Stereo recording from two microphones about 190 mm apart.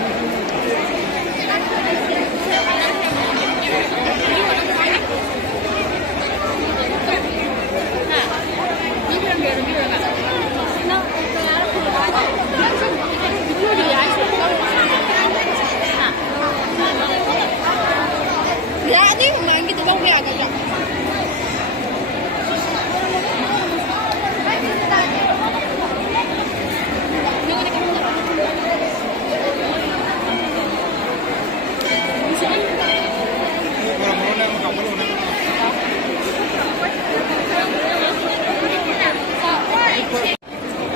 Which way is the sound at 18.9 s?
40° right (ahead or behind).